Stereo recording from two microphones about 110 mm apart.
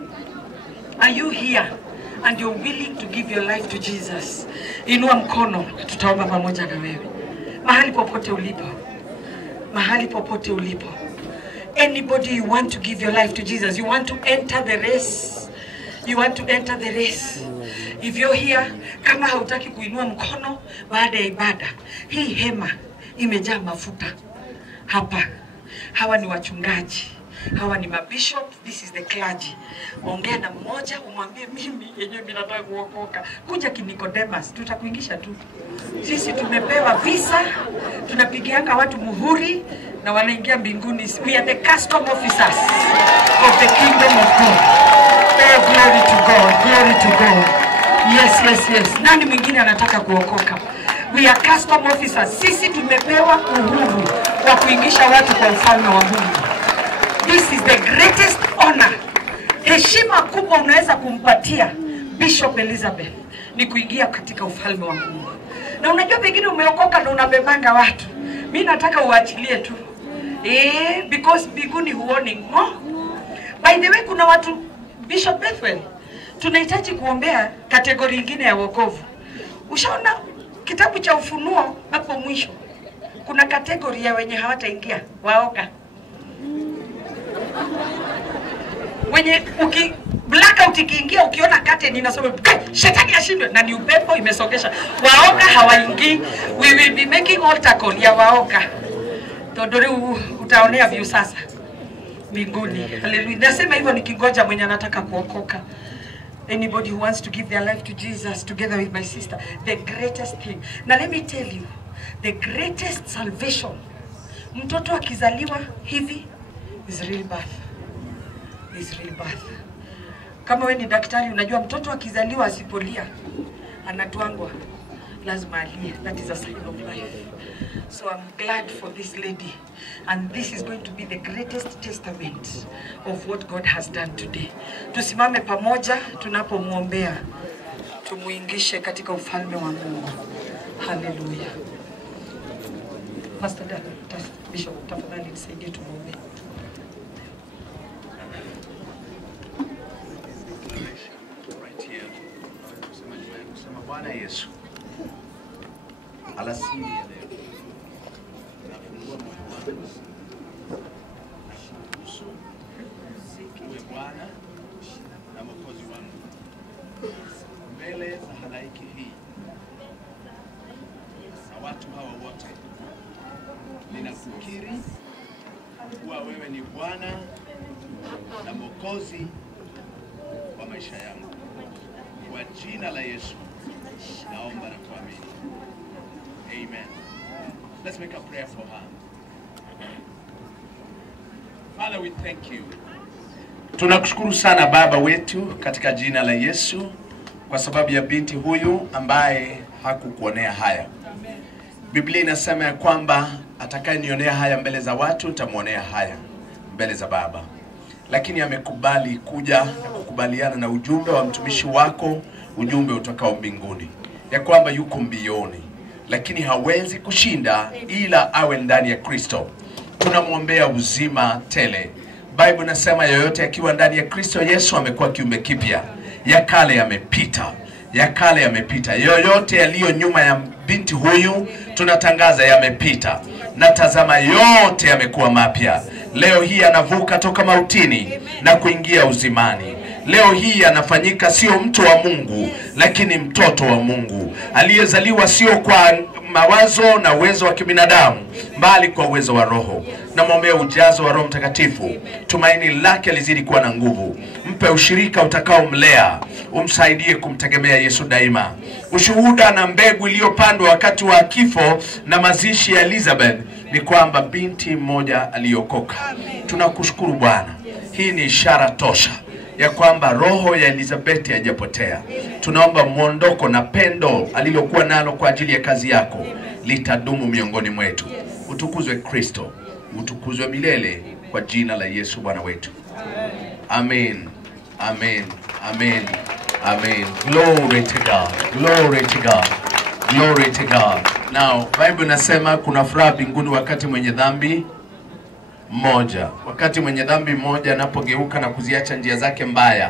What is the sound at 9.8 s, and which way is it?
A woman's voice, 5° left (ahead or behind).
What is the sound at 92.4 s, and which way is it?
A man's voice, centre (ahead or behind).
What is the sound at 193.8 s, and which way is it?
A man's voice, 10° left (ahead or behind).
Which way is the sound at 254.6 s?
10° left (ahead or behind).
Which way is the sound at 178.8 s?
10° left (ahead or behind).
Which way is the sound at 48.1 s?
15° left (ahead or behind).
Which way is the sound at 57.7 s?
15° left (ahead or behind).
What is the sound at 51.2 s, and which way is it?
A woman's voice, 15° left (ahead or behind).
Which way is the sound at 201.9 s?
10° left (ahead or behind).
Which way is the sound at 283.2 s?
15° left (ahead or behind).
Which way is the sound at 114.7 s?
10° left (ahead or behind).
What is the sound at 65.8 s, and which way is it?
A woman's voice, 15° left (ahead or behind).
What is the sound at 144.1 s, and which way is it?
Speech, 5° left (ahead or behind).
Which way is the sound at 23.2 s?
5° left (ahead or behind).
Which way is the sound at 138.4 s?
5° left (ahead or behind).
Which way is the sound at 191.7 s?
10° left (ahead or behind).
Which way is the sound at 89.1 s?
Centre (ahead or behind).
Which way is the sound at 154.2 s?
5° left (ahead or behind).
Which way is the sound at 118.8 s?
5° left (ahead or behind).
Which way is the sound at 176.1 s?
10° left (ahead or behind).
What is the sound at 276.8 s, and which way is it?
A man's voice, 10° left (ahead or behind).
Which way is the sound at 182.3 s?
10° left (ahead or behind).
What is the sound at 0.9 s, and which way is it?
A man's voice, 15° left (ahead or behind).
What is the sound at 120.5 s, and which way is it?
Speech, 10° left (ahead or behind).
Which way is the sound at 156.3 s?
10° left (ahead or behind).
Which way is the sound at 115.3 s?
10° left (ahead or behind).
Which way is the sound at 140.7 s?
5° left (ahead or behind).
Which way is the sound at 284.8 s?
10° left (ahead or behind).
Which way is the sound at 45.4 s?
20° left (ahead or behind).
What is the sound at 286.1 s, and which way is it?
Music, 45° left (ahead or behind).